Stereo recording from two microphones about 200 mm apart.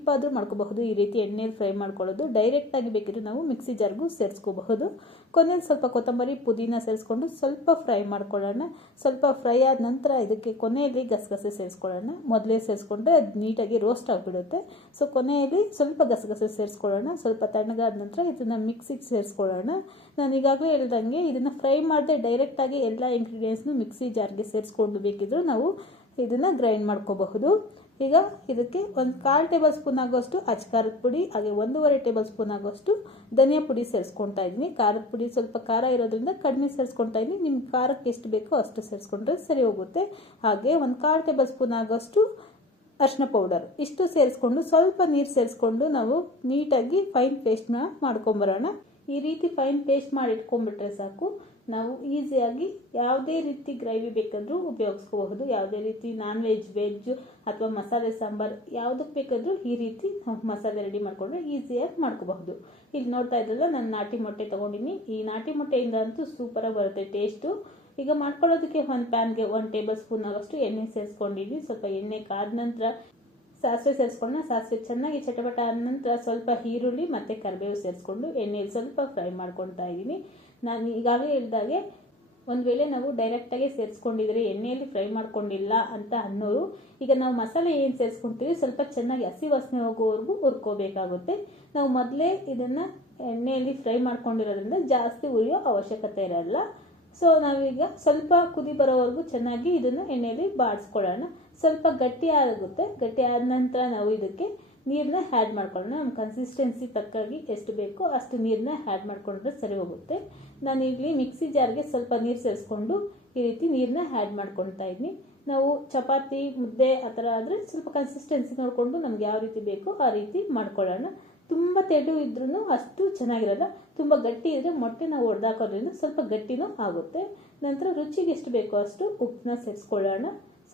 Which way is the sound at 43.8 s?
30° left (ahead or behind).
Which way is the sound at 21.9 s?
25° left (ahead or behind).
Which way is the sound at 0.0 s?
25° left (ahead or behind).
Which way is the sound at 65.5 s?
30° left (ahead or behind).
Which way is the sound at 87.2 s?
30° left (ahead or behind).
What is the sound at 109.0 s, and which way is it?
A woman's voice, 30° left (ahead or behind).